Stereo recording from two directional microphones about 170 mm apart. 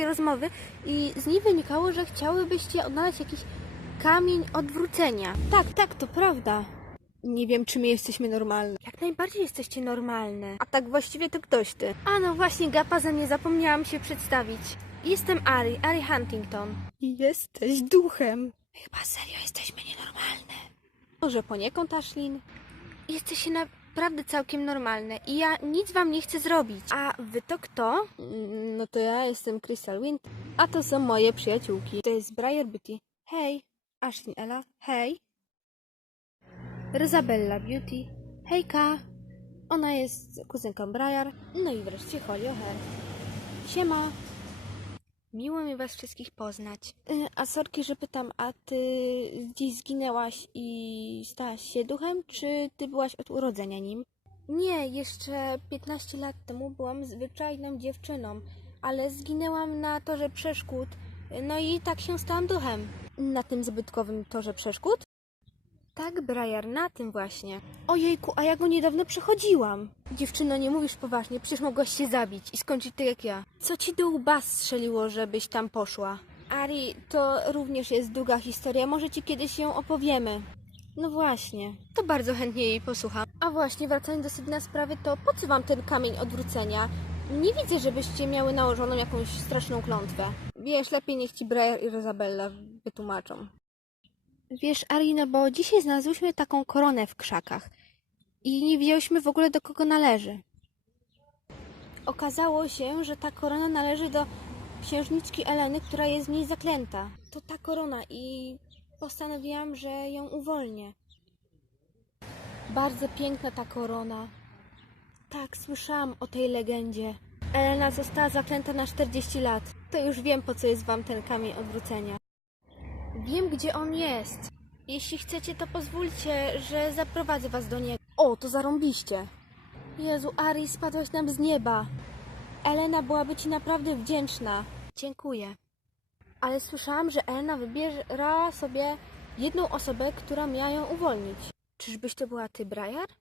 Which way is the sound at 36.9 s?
50° left (ahead or behind).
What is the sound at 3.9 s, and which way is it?
A woman's voice, 20° left (ahead or behind).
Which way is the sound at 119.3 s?
40° left (ahead or behind).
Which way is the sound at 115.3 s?
40° left (ahead or behind).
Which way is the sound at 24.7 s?
15° left (ahead or behind).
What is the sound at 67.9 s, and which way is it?
Speech, 40° left (ahead or behind).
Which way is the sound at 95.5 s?
45° left (ahead or behind).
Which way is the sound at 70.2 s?
25° left (ahead or behind).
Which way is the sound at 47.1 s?
40° left (ahead or behind).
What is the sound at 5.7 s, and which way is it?
Speech, 40° left (ahead or behind).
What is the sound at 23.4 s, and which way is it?
A woman's voice, 20° left (ahead or behind).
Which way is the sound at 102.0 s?
35° left (ahead or behind).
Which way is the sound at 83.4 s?
25° left (ahead or behind).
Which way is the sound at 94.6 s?
45° left (ahead or behind).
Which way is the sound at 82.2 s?
20° left (ahead or behind).